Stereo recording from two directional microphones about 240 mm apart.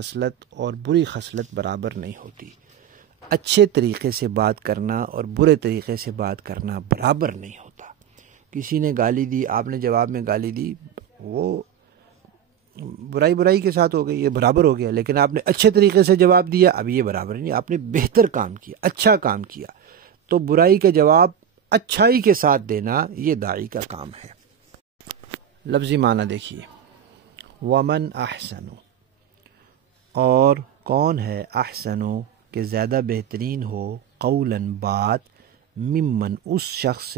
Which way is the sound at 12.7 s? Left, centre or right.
Right.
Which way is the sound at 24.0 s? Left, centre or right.
Right.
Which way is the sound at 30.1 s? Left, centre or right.
Right.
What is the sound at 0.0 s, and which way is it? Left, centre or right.
A man's voice, right.